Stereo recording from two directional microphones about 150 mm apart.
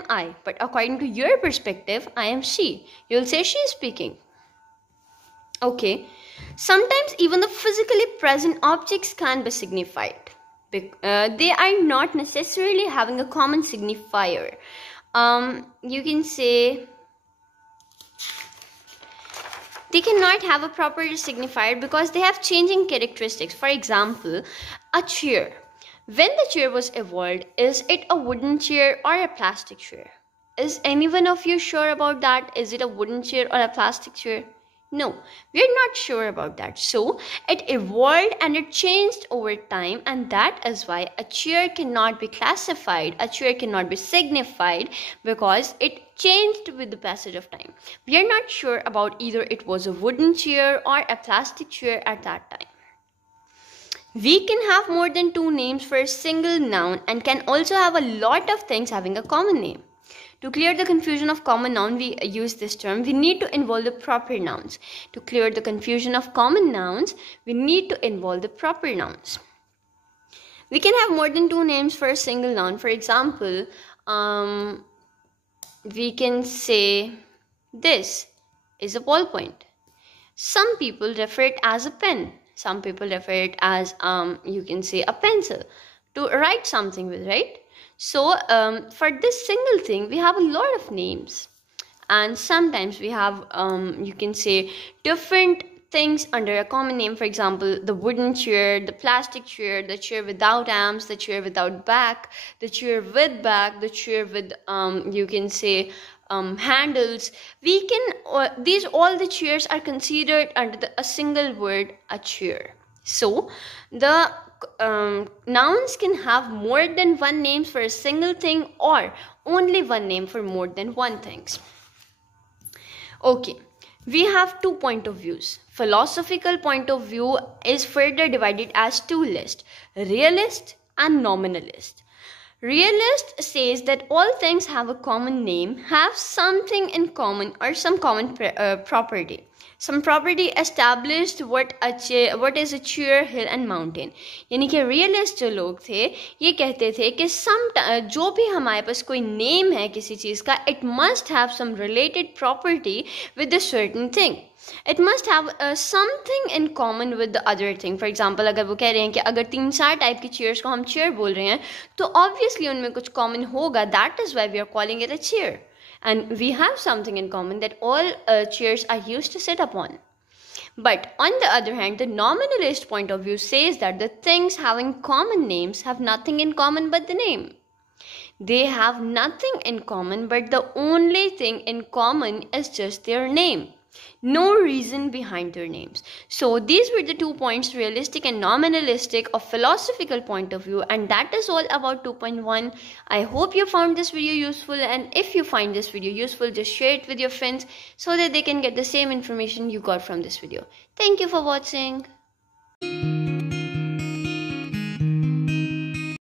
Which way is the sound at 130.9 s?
10° right (ahead or behind).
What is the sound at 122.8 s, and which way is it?
Whispering, 10° right (ahead or behind).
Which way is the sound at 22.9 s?
Centre (ahead or behind).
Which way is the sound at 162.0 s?
Centre (ahead or behind).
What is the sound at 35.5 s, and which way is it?
A woman's voice, 5° left (ahead or behind).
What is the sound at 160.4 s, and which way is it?
A woman's voice, 10° right (ahead or behind).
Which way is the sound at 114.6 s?
10° right (ahead or behind).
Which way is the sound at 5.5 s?
Centre (ahead or behind).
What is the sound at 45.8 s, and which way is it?
A woman's voice, 10° right (ahead or behind).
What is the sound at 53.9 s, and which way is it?
A woman's voice, centre (ahead or behind).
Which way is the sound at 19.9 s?
5° right (ahead or behind).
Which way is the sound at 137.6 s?
Centre (ahead or behind).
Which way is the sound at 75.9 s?
5° left (ahead or behind).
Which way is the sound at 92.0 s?
10° right (ahead or behind).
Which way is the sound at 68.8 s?
5° right (ahead or behind).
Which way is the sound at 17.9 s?
40° left (ahead or behind).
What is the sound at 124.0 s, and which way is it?
A woman's voice, 5° right (ahead or behind).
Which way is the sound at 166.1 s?
15° right (ahead or behind).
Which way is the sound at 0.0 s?
5° right (ahead or behind).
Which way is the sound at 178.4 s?
15° right (ahead or behind).